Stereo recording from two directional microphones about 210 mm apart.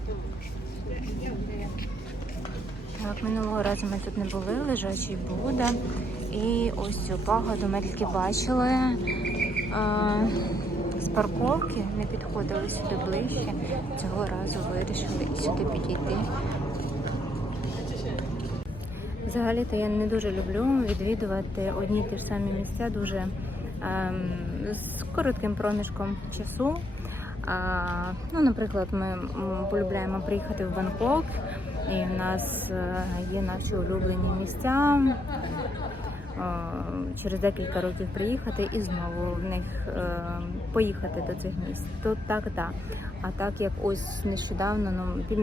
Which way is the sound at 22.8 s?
10° right (ahead or behind).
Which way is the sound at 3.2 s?
10° left (ahead or behind).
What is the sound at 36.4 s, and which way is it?
Speech, 10° right (ahead or behind).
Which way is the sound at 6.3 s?
5° left (ahead or behind).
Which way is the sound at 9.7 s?
25° left (ahead or behind).